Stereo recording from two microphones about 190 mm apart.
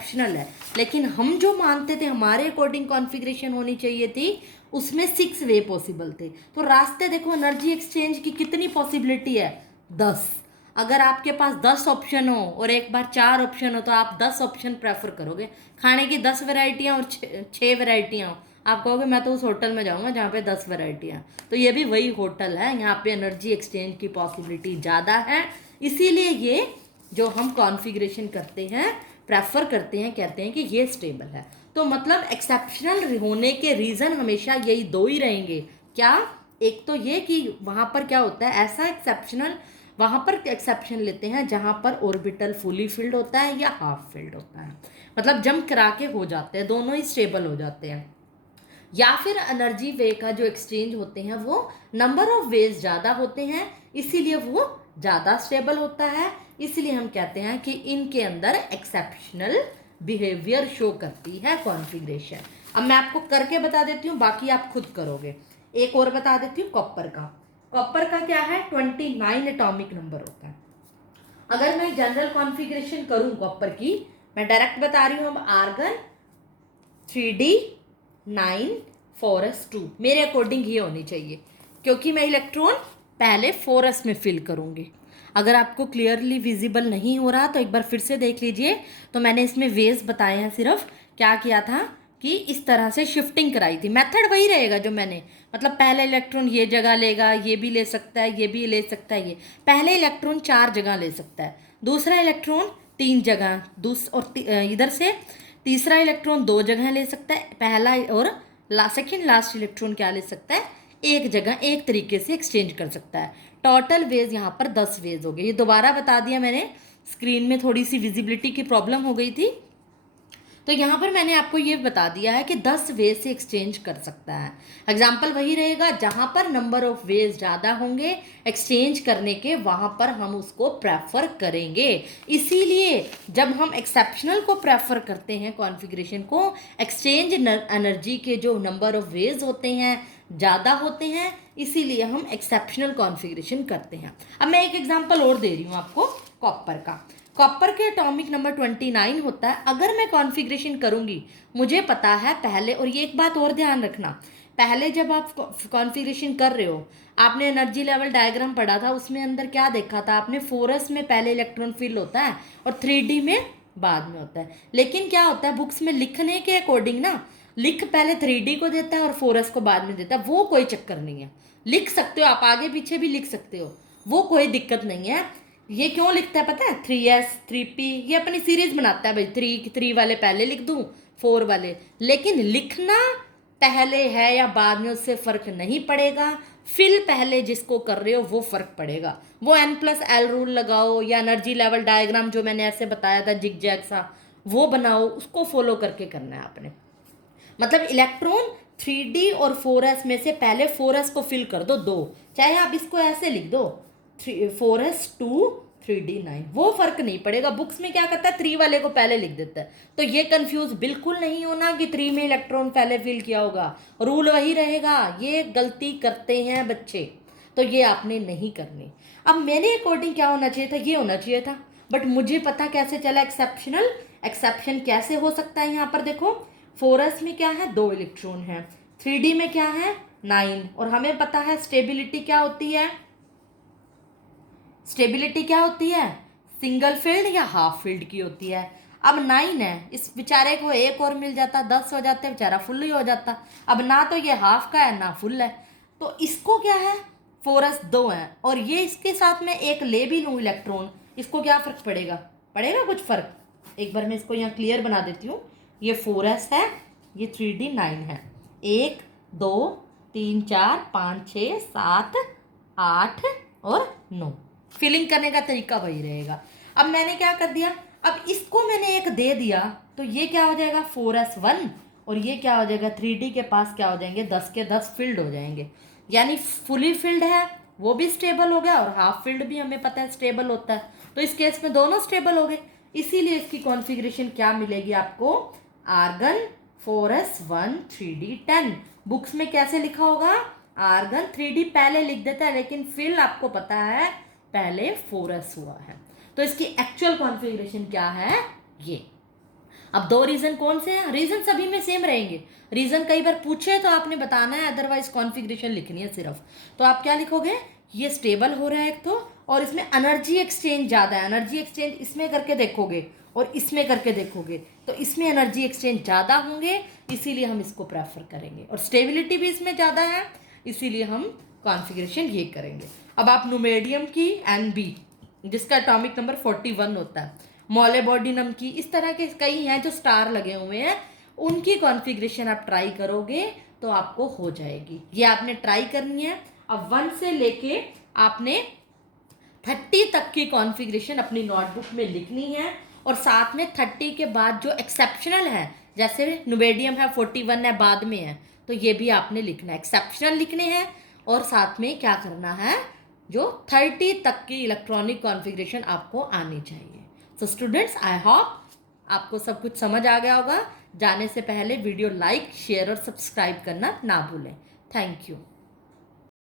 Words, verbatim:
Optional है, लेकिन हम जो मानते थे हमारे अकॉर्डिंग कॉन्फ़िगरेशन होनी चाहिए थी उसमें सिक्स वे पॉसिबल थे। तो रास्ते देखो एनर्जी एक्सचेंज की कितनी पॉसिबिलिटी है, दस। अगर आपके पास दस ऑप्शन हो और एक बार चार ऑप्शन हो तो आप दस ऑप्शन प्रेफर करोगे। खाने की दस वैरायटियाँ और छः वैरायटियाँ हो, आप कहोगे मैं तो उस होटल में जाऊँगा जहाँ पे दस वैरायटियाँ। तो ये भी वही होटल है, यहाँ पे एनर्जी एक्सचेंज की पॉसिबिलिटी ज़्यादा है, इसीलिए ये जो हम कॉन्फ़िगरेशन करते हैं प्रेफर करते हैं, कहते हैं कि ये स्टेबल है। तो मतलब एक्सेप्शनल होने के रीज़न हमेशा यही दो ही रहेंगे। क्या? एक तो ये कि वहाँ पर क्या होता है, ऐसा एक्सेप्शनल वहाँ पर एक्सेप्शन लेते हैं जहाँ पर ऑर्बिटल फुली फिल्ड होता है या हाफ फिल्ड होता है, मतलब जंप करा के हो जाते हैं, दोनों ही स्टेबल हो जाते हैं। या फिर एनर्जी वे का जो एक्सचेंज होते हैं वो नंबर ऑफ वेज ज़्यादा होते हैं, इसीलिए वो ज़्यादा स्टेबल होता है। इसलिए हम कहते हैं कि इनके अंदर एक्सेप्शनल बिहेवियर शो करती है कॉन्फ़िगरेशन। अब मैं आपको करके बता देती हूँ, बाकी आप खुद करोगे। एक और बता देती हूँ कॉपर का। कॉपर का क्या है, ट्वेंटी नाइन एटॉमिक नंबर होता है। अगर मैं जनरल कॉन्फ़िगरेशन करूँ कॉपर की, मैं डायरेक्ट बता रही हूँ, अब argon three D nine four S to मेरे अकॉर्डिंग ये होनी चाहिए, क्योंकि मैं इलेक्ट्रॉन पहले फोर एस में फिल करूँगी। अगर आपको क्लियरली विजिबल नहीं हो रहा तो एक बार फिर से देख लीजिए। तो मैंने इसमें वेज बताए हैं, सिर्फ क्या किया था कि इस तरह से शिफ्टिंग कराई थी। मेथड वही रहेगा जो मैंने, मतलब पहले इलेक्ट्रॉन ये जगह लेगा, ये भी ले सकता है, ये भी ले सकता है। ये पहले इलेक्ट्रॉन चार जगह ले सकता है, दूसरा इलेक्ट्रॉन तीन जगह, दूस और इधर से तीसरा इलेक्ट्रॉन दो जगह ले सकता है, पहला और ला सेकेंड लास्ट इलेक्ट्रॉन क्या ले सकता है, एक जगह, एक तरीके से एक्सचेंज कर सकता है। टोटल वेज यहाँ पर दस वेज हो गए। ये दोबारा बता दिया मैंने, स्क्रीन में थोड़ी सी विजिबिलिटी की प्रॉब्लम हो गई थी, तो यहाँ पर मैंने आपको ये बता दिया है कि दस वेज से एक्सचेंज कर सकता है। एग्जाम्पल वही रहेगा, जहाँ पर नंबर ऑफ वेज ज़्यादा होंगे एक्सचेंज करने के, वहाँ पर हम उसको प्रेफर करेंगे। इसीलिए जब हम एक्सेप्शनल को प्रेफर करते हैं कॉन्फ़िगरेशन को, एक्सचेंज एनर्जी के जो नंबर ऑफ वेज होते हैं ज़्यादा होते हैं, इसीलिए हम एक्सेप्शनल कॉन्फ़िगरेशन करते हैं। अब मैं एक एग्जांपल और दे रही हूँ आपको कॉपर का। कॉपर के एटॉमिक नंबर ट्वेंटी नाइन होता है। अगर मैं कॉन्फ़िगरेशन करूँगी, मुझे पता है पहले, और ये एक बात और ध्यान रखना, पहले जब आप कॉन्फ़िगरेशन कर रहे हो, आपने एनर्जी लेवल डायग्राम पढ़ा था, उसमें अंदर क्या देखा था आपने, फोर एस में पहले इलेक्ट्रॉन फिल होता है और थ्री डी में बाद में होता है। लेकिन क्या होता है बुक्स में लिखने के अकॉर्डिंग ना, लिख पहले थ्री डी को देता है और फोर एस को बाद में देता है। वो कोई चक्कर नहीं है, लिख सकते हो आप, आगे पीछे भी लिख सकते हो, वो कोई दिक्कत नहीं है। ये क्यों लिखता है पता है, थ्री एस थ्री पी, ये अपनी सीरीज बनाता है भाई, थ्री थ्री वाले पहले लिख दूँ, फोर वाले, लेकिन लिखना पहले है या बाद में उससे फ़र्क नहीं पड़ेगा। फिल पहले जिसको कर रहे हो वो फ़र्क पड़ेगा। वो एन प्लस एल रूल लगाओ या एनर्जी लेवल डायग्राम जो मैंने ऐसे बताया था जिग जैग सा, वो बनाओ, उसको फॉलो करके करना है आपने। मतलब इलेक्ट्रॉन थ्री डी और फोर एस में से पहले फोर एस को फिल कर दो दो, चाहे आप इसको ऐसे लिख दो three four S to three D nine, वो फर्क नहीं पड़ेगा। बुक्स में क्या करता है, थ्री वाले को पहले लिख देता है। तो ये कंफ्यूज बिल्कुल नहीं होना कि थ्री में इलेक्ट्रॉन पहले फिल किया होगा, रूल वही रहेगा। ये गलती करते हैं बच्चे, तो ये आपने नहीं करनी। अब मेरे अकॉर्डिंग क्या होना चाहिए था, ये होना चाहिए था, बट मुझे पता कैसे चला एक्सेप्शनल। एक्सेप्शन कैसे हो सकता है, यहाँ पर देखो फोर एस में क्या है, दो इलेक्ट्रॉन है, थ्री डी में क्या है, नाइन, और हमें पता है स्टेबिलिटी क्या होती है, स्टेबिलिटी क्या होती है, सिंगल फील्ड या हाफ फील्ड की होती है। अब नाइन है, इस बेचारे को एक और मिल जाता, दस हो जाते, बेचारा फुल ही हो जाता। अब ना तो ये हाफ का है ना फुल है, तो इसको क्या है, फोर एस दो है, और ये इसके साथ में एक ले भी लूँ इलेक्ट्रॉन, इसको क्या फ़र्क पड़ेगा, पड़ेगा कुछ फ़र्क। एक बार मैं इसको यहाँ क्लियर बना देती हूँ। ये फोर एस है, ये थ्री डी नाइन है, एक दो तीन चार पाँच छः सात आठ और नौ। फिलिंग करने का तरीका वही रहेगा। अब मैंने क्या कर दिया, अब इसको मैंने एक दे दिया, तो ये क्या हो जाएगा, फोर एस वन, और ये क्या हो जाएगा, थ्री डी के पास क्या हो जाएंगे, दस के दस फिल्ड हो जाएंगे। यानी फुली फिल्ड है वो भी स्टेबल हो गया, और हाफ फील्ड भी हमें पता है स्टेबल होता है, तो इस केस में दोनों स्टेबल हो गए। इसीलिए इसकी कॉन्फ़िगरेशन क्या मिलेगी आपको, argon four S one three D ten. Books में कैसे लिखा होगा, आर्गन थ्री डी पहले लिख देता है, लेकिन फिल आपको पता है पहले फोर एस हुआ है। तो इसकी एक्चुअल कॉन्फ़िगरेशन क्या है ये। अब दो रीज़न कौन से हैं, रीज़न सभी में सेम रहेंगे। रीज़न कई बार पूछे तो आपने बताना है, अदरवाइज कॉन्फ़िगरेशन लिखनी है सिर्फ। तो आप क्या लिखोगे, ये स्टेबल हो रहा है एक तो, और इसमें एनर्जी एक्सचेंज ज़्यादा है। एनर्जी एक्सचेंज इसमें करके देखोगे और इसमें करके देखोगे तो इसमें एनर्जी एक्सचेंज ज़्यादा होंगे, इसीलिए हम इसको प्रेफर करेंगे। और स्टेबिलिटी भी इसमें ज़्यादा है, इसीलिए हम कॉन्फ़िगरेशन ये करेंगे। अब आप न्यूमेडियम की एन बी, जिसका एटॉमिक नंबर फोर्टी वन होता है, मोलिब्डेनम की, इस तरह के कई हैं जो स्टार लगे हुए हैं, उनकी कॉन्फ़िगरेशन आप ट्राई करोगे तो आपको हो जाएगी। ये आपने ट्राई करनी है। अब वन से लेके आपने थर्टी तक की कॉन्फ़िगरेशन अपनी नोटबुक में लिखनी है, और साथ में थर्टी के बाद जो एक्सेप्शनल है, जैसे न्यूमेडियम है, फोर्टी वन है, बाद में है, तो ये भी आपने लिखना है, एक्सेप्शनल लिखने हैं। और साथ में क्या करना है, जो थर्टी तक की इलेक्ट्रॉनिक कॉन्फ़िगरेशन आपको आनी चाहिए। सो स्टूडेंट्स, आई होप आपको सब कुछ समझ आ गया होगा। जाने से पहले वीडियो लाइक, शेयर और सब्सक्राइब करना ना भूलें। Thank you.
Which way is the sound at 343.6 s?
55° left (ahead or behind).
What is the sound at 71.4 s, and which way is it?
A woman's voice, 45° left (ahead or behind).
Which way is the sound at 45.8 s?
60° left (ahead or behind).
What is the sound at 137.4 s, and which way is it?
A woman's voice, 60° left (ahead or behind).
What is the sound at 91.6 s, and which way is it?
A woman's voice, 60° left (ahead or behind).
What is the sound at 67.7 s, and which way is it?
A woman's voice, 65° left (ahead or behind).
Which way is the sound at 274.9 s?
50° left (ahead or behind).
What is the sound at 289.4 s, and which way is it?
A woman's voice, 60° left (ahead or behind).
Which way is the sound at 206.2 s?
45° left (ahead or behind).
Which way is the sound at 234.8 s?
50° left (ahead or behind).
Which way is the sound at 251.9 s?
45° left (ahead or behind).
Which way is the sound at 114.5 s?
55° left (ahead or behind).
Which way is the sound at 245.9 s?
45° left (ahead or behind).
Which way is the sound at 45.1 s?
60° left (ahead or behind).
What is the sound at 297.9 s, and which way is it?
A woman's voice, 60° left (ahead or behind).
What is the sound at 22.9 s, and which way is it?
A woman's voice, 60° left (ahead or behind).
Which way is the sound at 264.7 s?
50° left (ahead or behind).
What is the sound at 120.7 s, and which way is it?
A woman's voice, 55° left (ahead or behind).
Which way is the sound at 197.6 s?
50° left (ahead or behind).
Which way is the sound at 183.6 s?
55° left (ahead or behind).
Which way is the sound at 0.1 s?
55° left (ahead or behind).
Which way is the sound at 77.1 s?
45° left (ahead or behind).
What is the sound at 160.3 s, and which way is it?
A woman's voice, 55° left (ahead or behind).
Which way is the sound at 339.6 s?
55° left (ahead or behind).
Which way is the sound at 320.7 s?
60° left (ahead or behind).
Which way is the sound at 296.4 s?
60° left (ahead or behind).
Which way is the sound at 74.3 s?
50° left (ahead or behind).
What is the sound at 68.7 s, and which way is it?
A woman's voice, 50° left (ahead or behind).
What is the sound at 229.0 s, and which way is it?
A woman's voice, 45° left (ahead or behind).